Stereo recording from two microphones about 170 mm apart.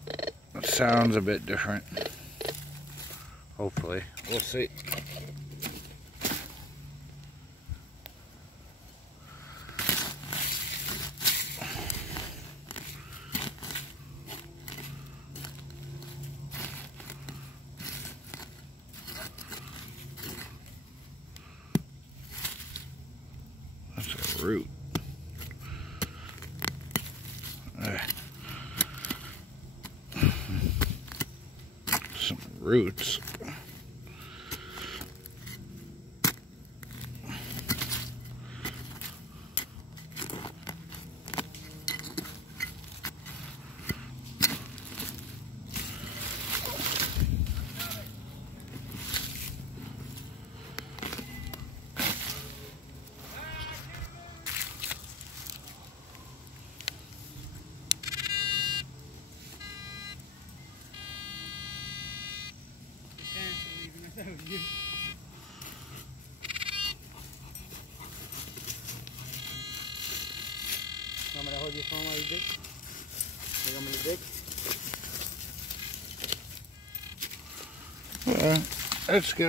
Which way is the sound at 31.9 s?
15° left (ahead or behind).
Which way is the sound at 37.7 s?
20° left (ahead or behind).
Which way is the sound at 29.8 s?
5° left (ahead or behind).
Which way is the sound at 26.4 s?
15° left (ahead or behind).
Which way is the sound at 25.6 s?
Centre (ahead or behind).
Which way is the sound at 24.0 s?
15° left (ahead or behind).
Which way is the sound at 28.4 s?
5° left (ahead or behind).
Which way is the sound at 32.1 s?
Centre (ahead or behind).